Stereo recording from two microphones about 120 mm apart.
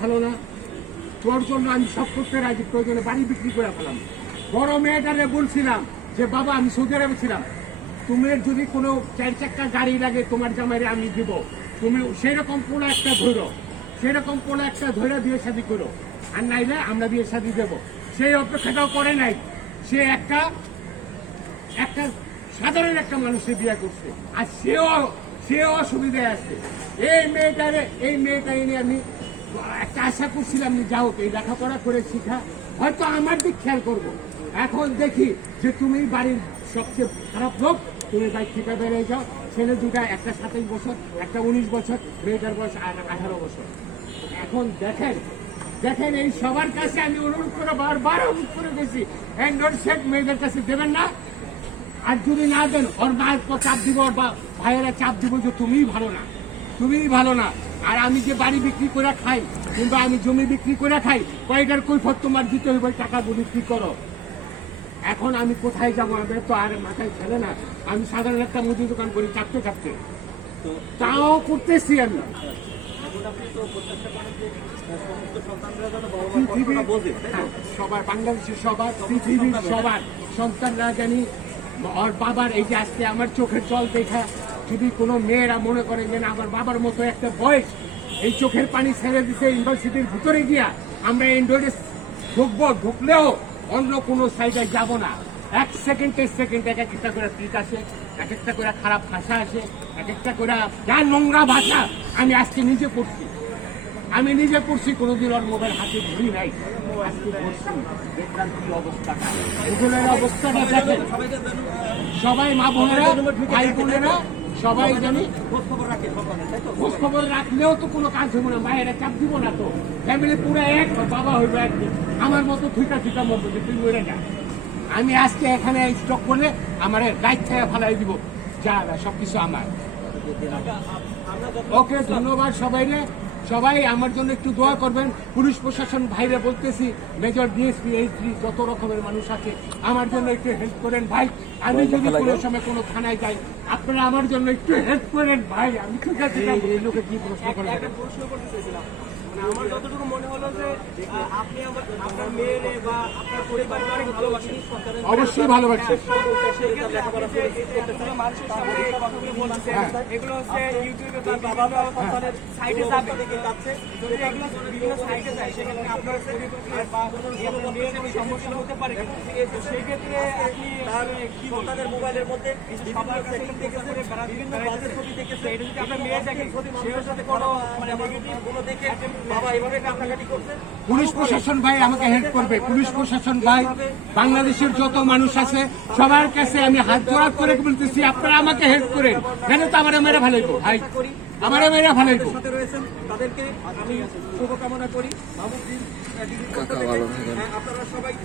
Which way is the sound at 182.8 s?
50° left (ahead or behind).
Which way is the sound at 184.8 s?
50° left (ahead or behind).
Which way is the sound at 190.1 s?
30° left (ahead or behind).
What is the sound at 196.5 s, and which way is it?
Speech, 10° left (ahead or behind).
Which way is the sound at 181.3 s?
40° left (ahead or behind).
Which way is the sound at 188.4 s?
40° left (ahead or behind).